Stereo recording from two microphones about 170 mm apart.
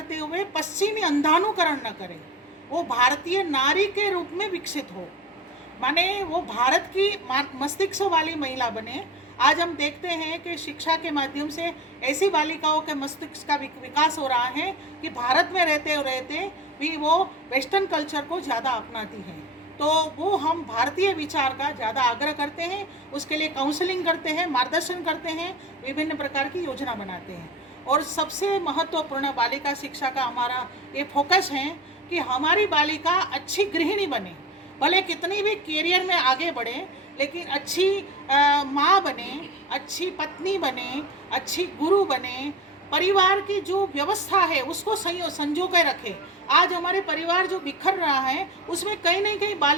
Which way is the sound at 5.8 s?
40° left (ahead or behind).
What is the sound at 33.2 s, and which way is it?
A woman's voice, 35° left (ahead or behind).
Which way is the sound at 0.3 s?
40° left (ahead or behind).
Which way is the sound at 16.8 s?
40° left (ahead or behind).